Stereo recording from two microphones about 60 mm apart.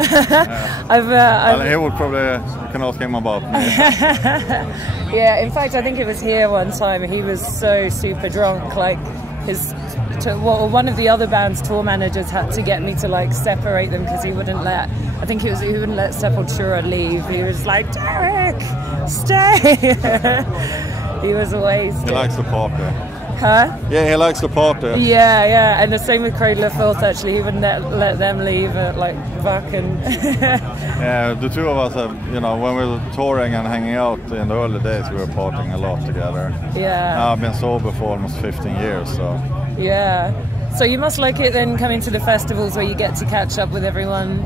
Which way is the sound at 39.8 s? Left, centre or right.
Right.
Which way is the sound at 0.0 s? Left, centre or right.
Right.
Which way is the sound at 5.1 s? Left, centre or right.
Right.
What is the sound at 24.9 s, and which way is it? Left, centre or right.
Speech, right.